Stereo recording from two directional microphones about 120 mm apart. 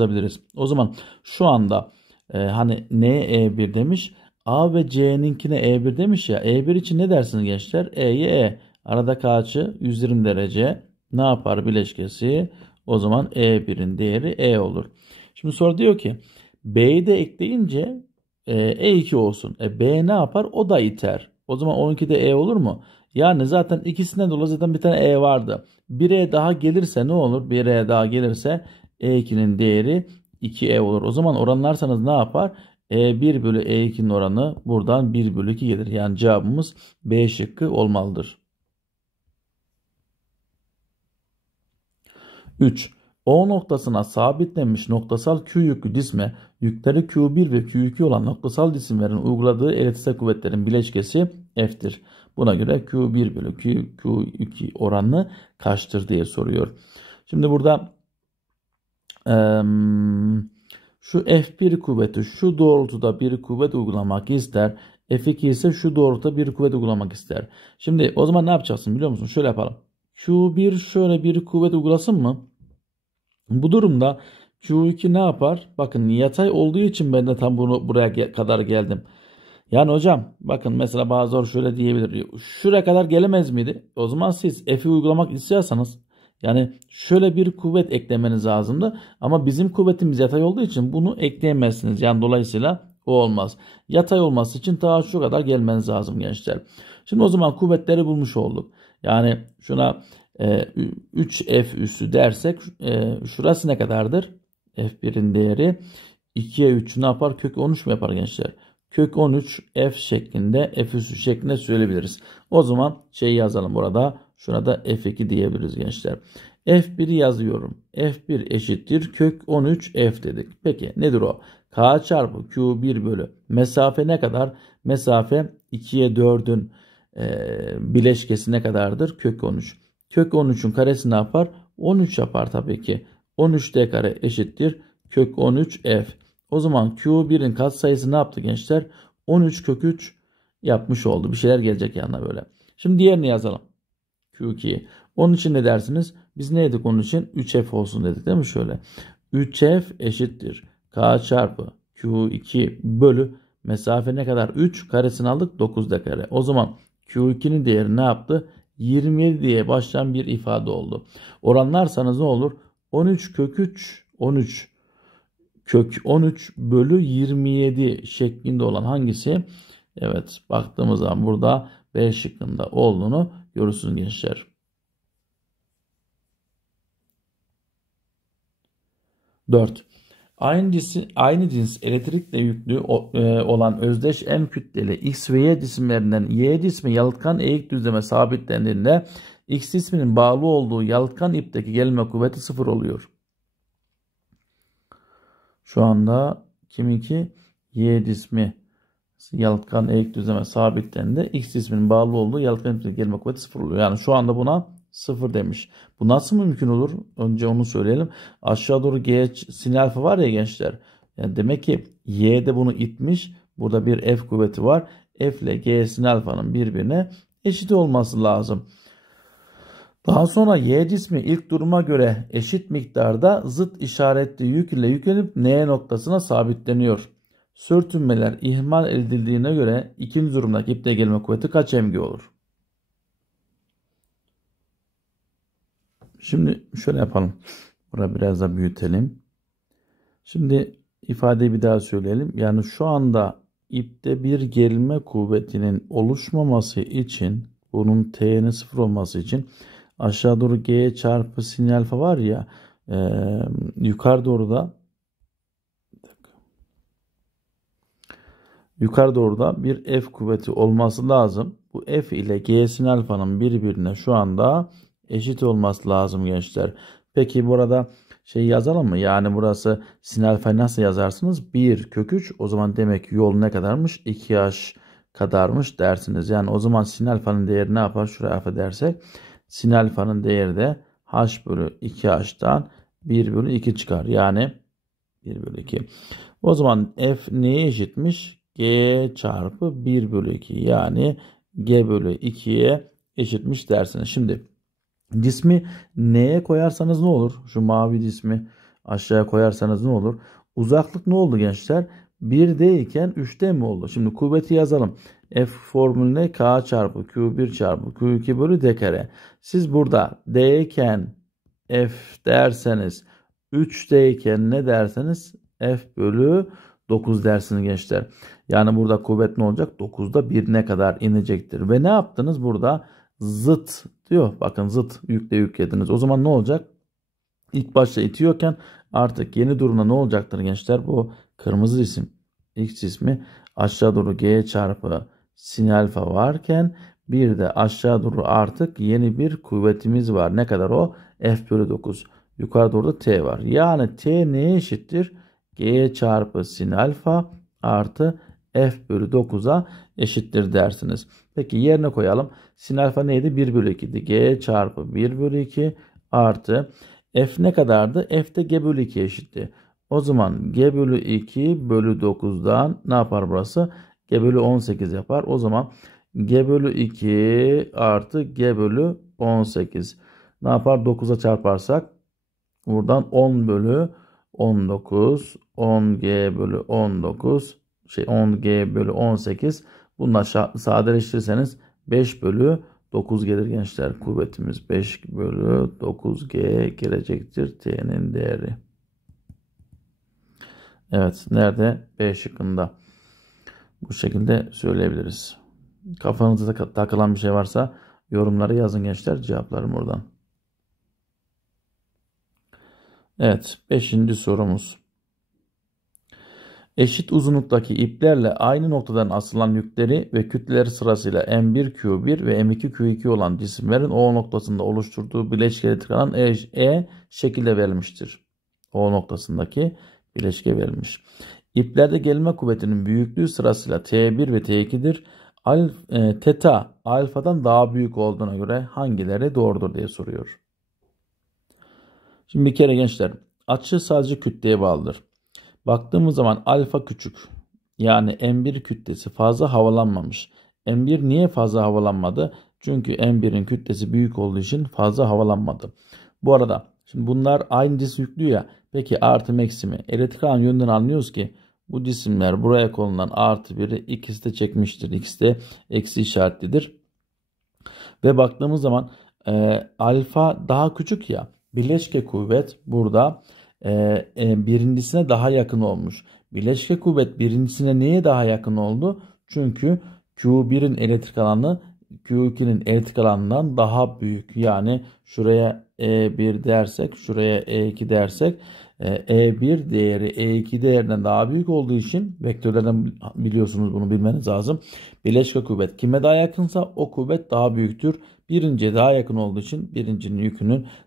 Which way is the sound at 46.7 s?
35° right (ahead or behind).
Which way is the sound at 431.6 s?
45° right (ahead or behind).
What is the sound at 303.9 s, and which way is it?
Speech, 25° right (ahead or behind).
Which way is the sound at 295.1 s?
25° right (ahead or behind).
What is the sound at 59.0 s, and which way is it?
Speech, 40° right (ahead or behind).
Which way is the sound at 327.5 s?
30° right (ahead or behind).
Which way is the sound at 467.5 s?
45° right (ahead or behind).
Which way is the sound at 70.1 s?
45° right (ahead or behind).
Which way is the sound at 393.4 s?
35° right (ahead or behind).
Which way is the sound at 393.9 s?
35° right (ahead or behind).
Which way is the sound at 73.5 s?
45° right (ahead or behind).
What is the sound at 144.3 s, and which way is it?
Speech, 40° right (ahead or behind).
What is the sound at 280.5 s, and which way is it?
Speech, 35° right (ahead or behind).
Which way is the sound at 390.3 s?
40° right (ahead or behind).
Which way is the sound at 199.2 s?
30° right (ahead or behind).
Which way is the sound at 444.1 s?
35° right (ahead or behind).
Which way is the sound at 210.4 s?
40° right (ahead or behind).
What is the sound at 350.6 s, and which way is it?
Speech, 40° right (ahead or behind).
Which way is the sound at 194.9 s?
30° right (ahead or behind).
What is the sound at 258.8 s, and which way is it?
Speech, 35° right (ahead or behind).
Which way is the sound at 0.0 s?
45° right (ahead or behind).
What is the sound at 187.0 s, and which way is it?
Speech, 30° right (ahead or behind).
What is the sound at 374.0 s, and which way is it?
Speech, 25° right (ahead or behind).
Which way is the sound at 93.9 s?
45° right (ahead or behind).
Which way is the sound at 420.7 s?
40° right (ahead or behind).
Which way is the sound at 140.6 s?
35° right (ahead or behind).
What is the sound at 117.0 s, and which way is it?
Speech, 40° right (ahead or behind).